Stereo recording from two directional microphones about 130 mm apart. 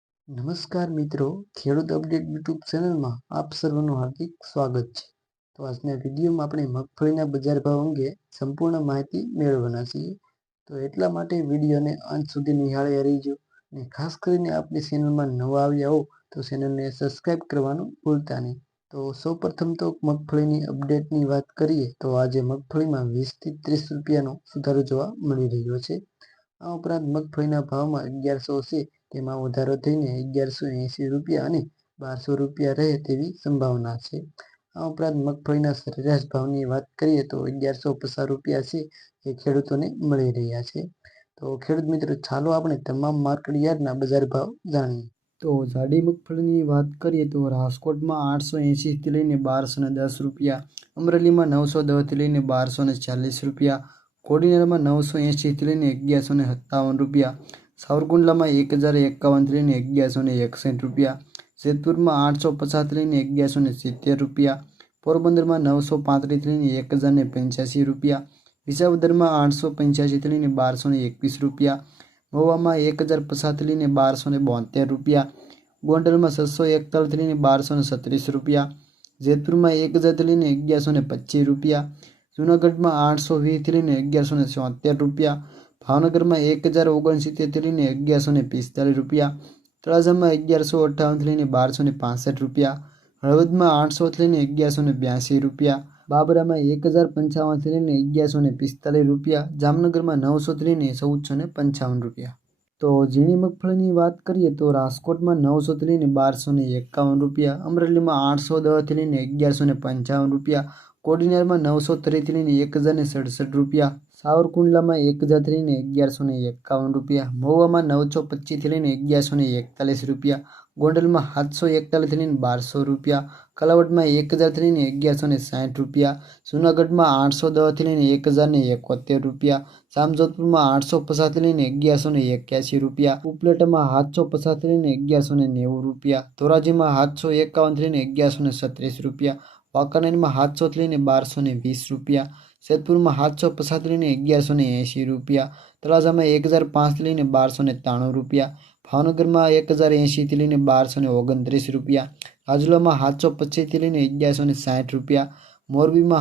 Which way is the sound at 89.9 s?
25° right (ahead or behind).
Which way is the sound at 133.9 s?
45° right (ahead or behind).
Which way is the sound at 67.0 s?
20° right (ahead or behind).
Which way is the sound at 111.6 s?
15° right (ahead or behind).